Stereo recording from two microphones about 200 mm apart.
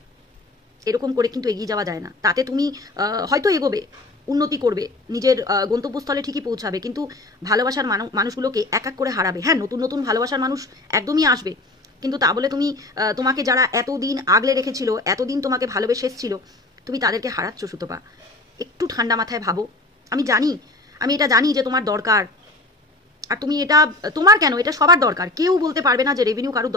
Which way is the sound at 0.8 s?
20° right (ahead or behind).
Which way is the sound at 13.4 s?
15° right (ahead or behind).